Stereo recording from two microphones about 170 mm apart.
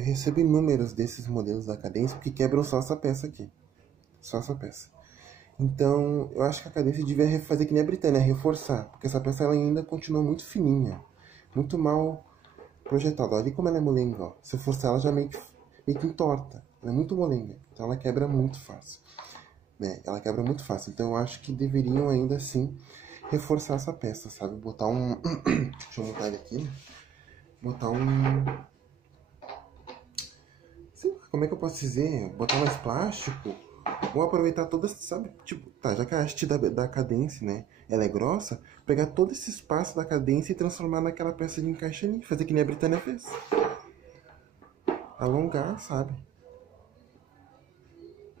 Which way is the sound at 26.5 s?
30° right (ahead or behind).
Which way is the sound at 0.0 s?
20° right (ahead or behind).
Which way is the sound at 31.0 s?
35° right (ahead or behind).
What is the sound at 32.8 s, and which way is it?
Speech, 30° right (ahead or behind).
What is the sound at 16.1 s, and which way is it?
Speech, 15° right (ahead or behind).